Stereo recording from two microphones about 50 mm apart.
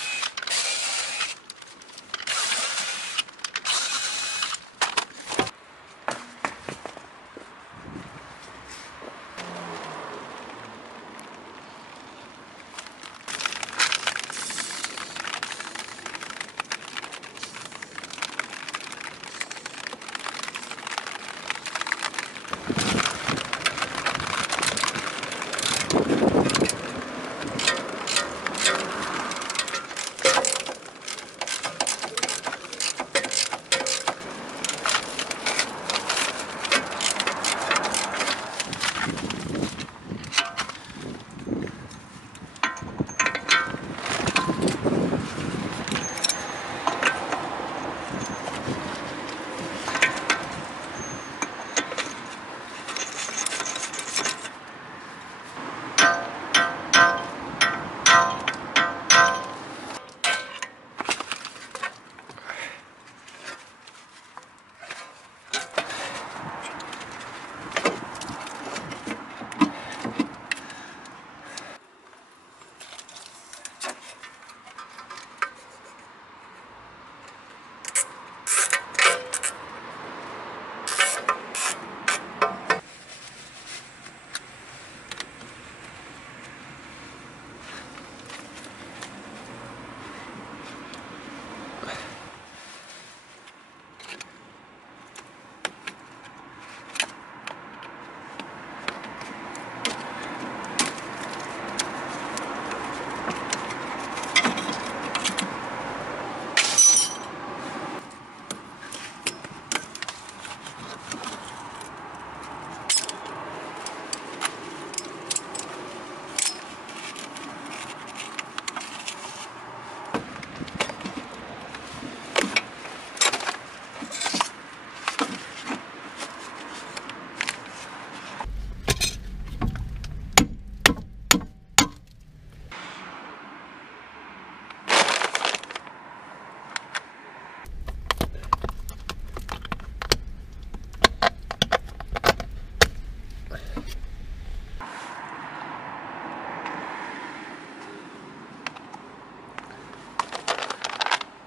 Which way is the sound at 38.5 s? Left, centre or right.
Centre.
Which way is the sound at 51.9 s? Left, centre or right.
Centre.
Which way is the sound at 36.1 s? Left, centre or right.
Centre.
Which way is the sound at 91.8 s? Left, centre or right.
Centre.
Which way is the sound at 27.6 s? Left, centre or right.
Centre.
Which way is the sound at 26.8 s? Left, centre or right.
Centre.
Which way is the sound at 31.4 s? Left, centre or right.
Centre.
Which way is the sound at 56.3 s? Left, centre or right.
Centre.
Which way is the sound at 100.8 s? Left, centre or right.
Centre.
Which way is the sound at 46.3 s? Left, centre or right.
Centre.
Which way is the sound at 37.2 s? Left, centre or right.
Centre.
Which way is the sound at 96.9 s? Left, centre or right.
Centre.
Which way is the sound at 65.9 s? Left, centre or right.
Centre.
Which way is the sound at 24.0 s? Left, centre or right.
Centre.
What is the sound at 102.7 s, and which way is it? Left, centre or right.
Bird, centre.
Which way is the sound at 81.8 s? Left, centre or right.
Centre.